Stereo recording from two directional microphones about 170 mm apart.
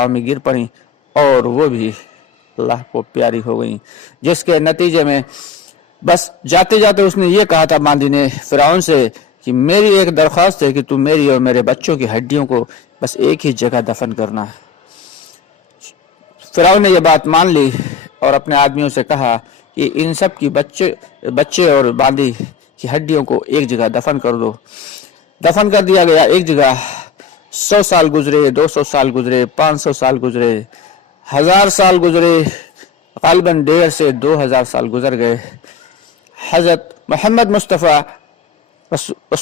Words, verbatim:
में गिर पड़ी और वो भी अल्लाह को प्यारी हो गई, जिसके नतीजे में बस जाते जाते उसने ये कहा था बांदी ने फिरौन से कि मेरी एक दरख्वास्त है कि तू मेरी और मेरे बच्चों की हड्डियों को बस एक ही जगह दफन करना है। फिरौन ने यह बात मान ली और अपने आदमियों से कहा कि इन सब की बच्चे बच्चे और बांदी की हड्डियों को एक जगह दफन कर दो। दफन कर दिया गया एक जगह। सौ साल गुजरे, दो सौ साल गुजरे, पाँच सौ साल गुजरे, हजार साल गुजरे, गालिबन डेढ़ से दो हजार साल गुजर गए। हजरत मोहम्मद मुस्तफ़ा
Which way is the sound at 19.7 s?
40° left (ahead or behind).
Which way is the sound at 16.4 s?
45° left (ahead or behind).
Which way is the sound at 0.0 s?
40° left (ahead or behind).